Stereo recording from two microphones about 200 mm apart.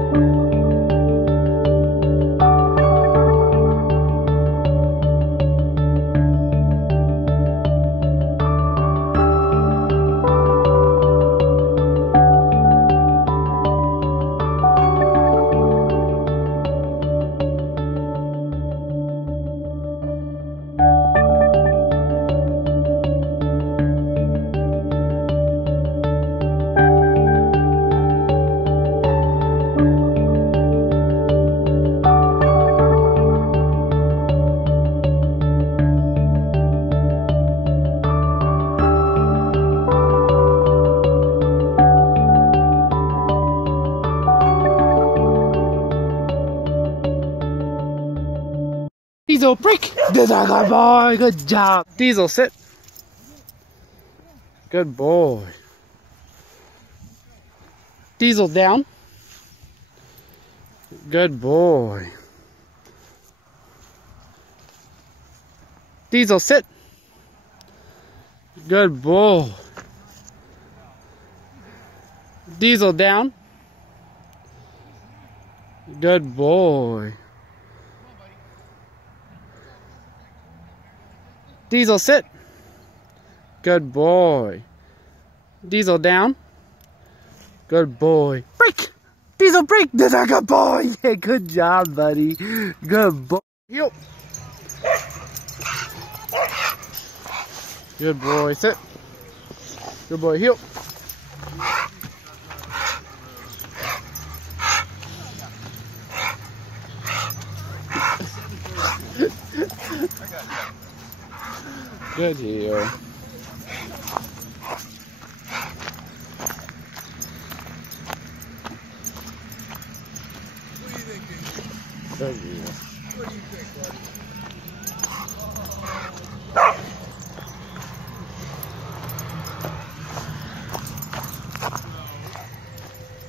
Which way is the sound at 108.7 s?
15° left (ahead or behind).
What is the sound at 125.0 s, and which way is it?
Dog, 20° right (ahead or behind).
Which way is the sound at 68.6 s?
25° left (ahead or behind).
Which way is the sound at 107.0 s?
10° right (ahead or behind).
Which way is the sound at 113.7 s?
Centre (ahead or behind).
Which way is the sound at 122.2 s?
20° left (ahead or behind).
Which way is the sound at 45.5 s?
Centre (ahead or behind).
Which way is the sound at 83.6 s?
15° left (ahead or behind).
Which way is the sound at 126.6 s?
5° left (ahead or behind).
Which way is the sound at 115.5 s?
Centre (ahead or behind).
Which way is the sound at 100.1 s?
20° left (ahead or behind).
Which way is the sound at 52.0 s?
Centre (ahead or behind).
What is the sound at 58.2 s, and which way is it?
Speech, 20° left (ahead or behind).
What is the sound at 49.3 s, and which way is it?
Speech, 20° left (ahead or behind).